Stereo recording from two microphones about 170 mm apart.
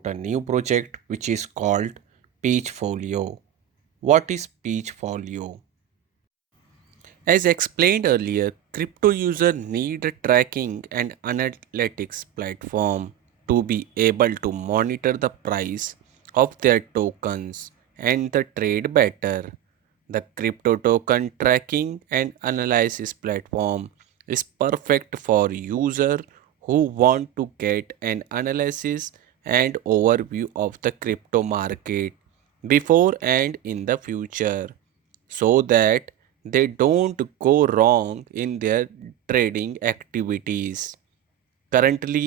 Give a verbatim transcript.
a new project which is called Peachfolio. What is Peachfolio? As explained earlier, crypto user need a tracking and analytics platform to be able to monitor the price of their tokens and the trade better. The crypto token tracking and analysis platform is perfect for user who want to get an analysis and overview of the crypto market before and in the future, so that they don't go wrong in their trading activities. Currently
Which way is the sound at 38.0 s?
50° right (ahead or behind).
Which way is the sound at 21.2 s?
55° right (ahead or behind).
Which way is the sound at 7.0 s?
55° right (ahead or behind).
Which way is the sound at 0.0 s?
40° right (ahead or behind).